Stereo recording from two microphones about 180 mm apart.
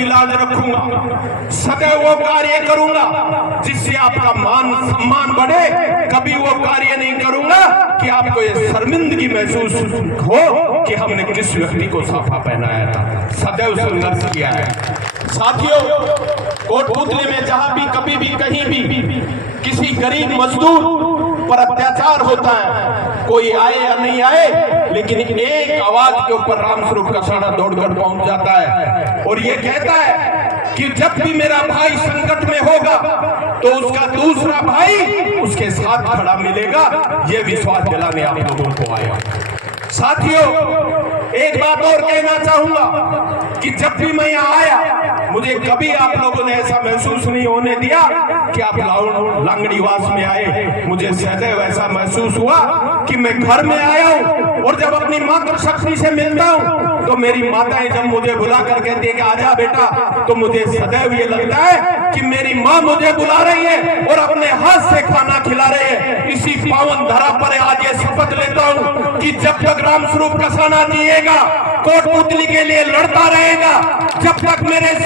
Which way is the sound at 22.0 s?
35° right (ahead or behind).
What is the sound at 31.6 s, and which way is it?
A man's voice, 70° right (ahead or behind).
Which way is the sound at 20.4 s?
35° right (ahead or behind).